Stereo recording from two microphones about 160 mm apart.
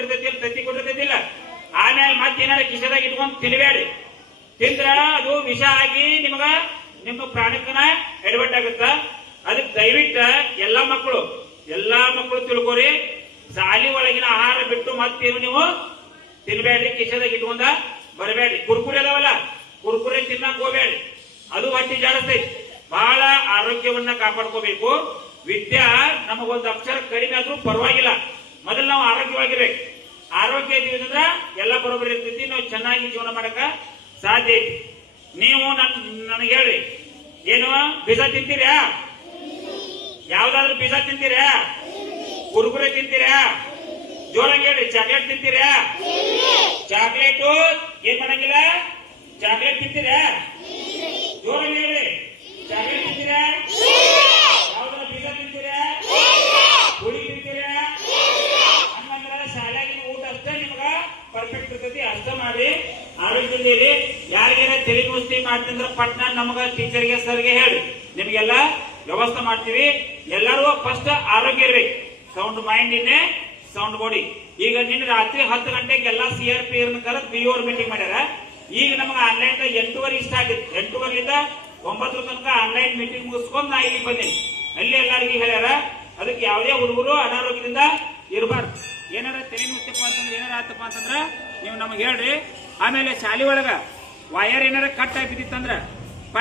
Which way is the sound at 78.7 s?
Centre (ahead or behind).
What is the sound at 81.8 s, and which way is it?
A man's voice, centre (ahead or behind).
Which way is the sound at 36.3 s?
10° right (ahead or behind).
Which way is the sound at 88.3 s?
Centre (ahead or behind).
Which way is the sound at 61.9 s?
50° left (ahead or behind).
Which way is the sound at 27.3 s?
10° right (ahead or behind).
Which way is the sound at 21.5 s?
10° right (ahead or behind).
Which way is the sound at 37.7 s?
10° right (ahead or behind).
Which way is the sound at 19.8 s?
5° right (ahead or behind).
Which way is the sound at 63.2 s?
30° left (ahead or behind).